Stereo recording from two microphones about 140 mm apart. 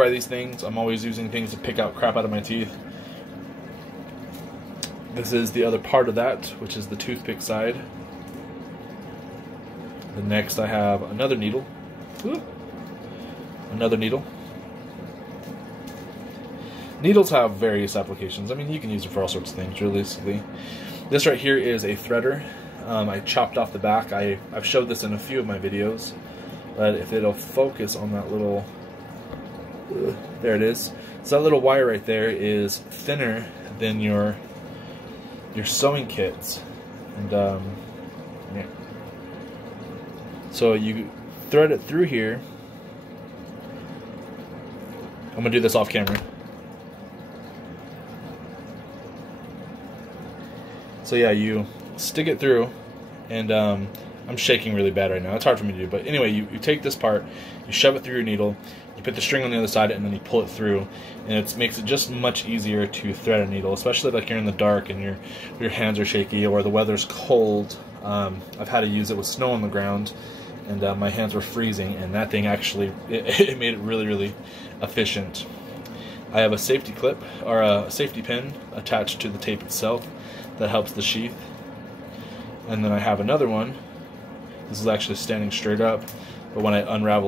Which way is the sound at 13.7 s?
Centre (ahead or behind).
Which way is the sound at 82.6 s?
5° left (ahead or behind).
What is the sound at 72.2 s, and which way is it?
A man's voice, centre (ahead or behind).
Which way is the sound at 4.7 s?
15° right (ahead or behind).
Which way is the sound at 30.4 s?
15° right (ahead or behind).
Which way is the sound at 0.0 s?
5° right (ahead or behind).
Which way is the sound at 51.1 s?
20° right (ahead or behind).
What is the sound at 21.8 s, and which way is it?
Speech, 15° right (ahead or behind).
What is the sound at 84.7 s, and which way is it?
A man's voice, centre (ahead or behind).